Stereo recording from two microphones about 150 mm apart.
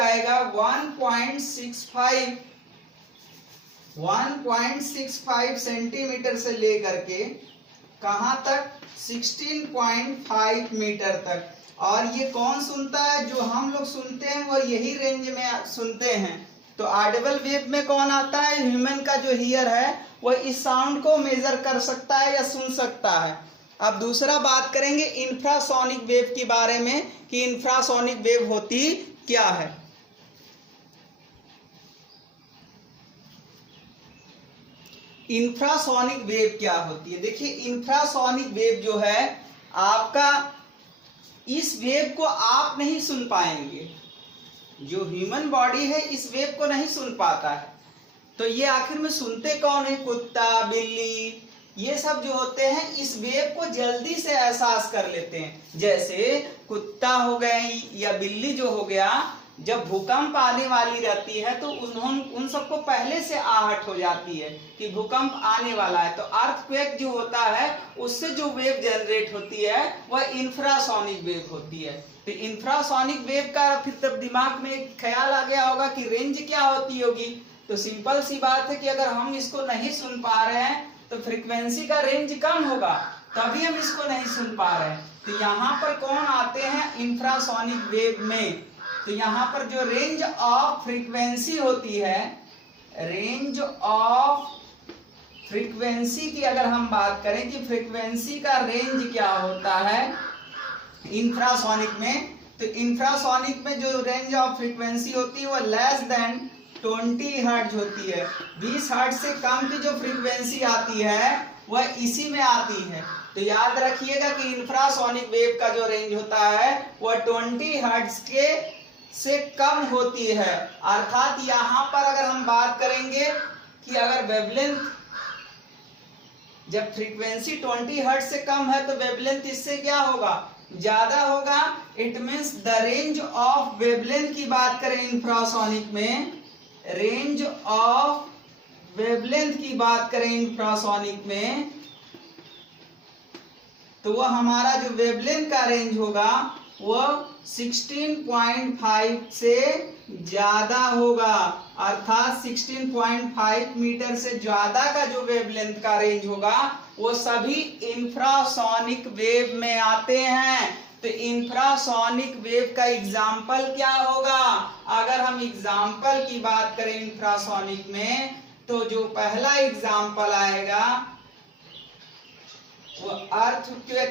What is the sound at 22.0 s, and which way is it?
A woman's voice, 30° left (ahead or behind).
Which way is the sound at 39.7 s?
5° left (ahead or behind).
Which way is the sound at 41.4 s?
15° left (ahead or behind).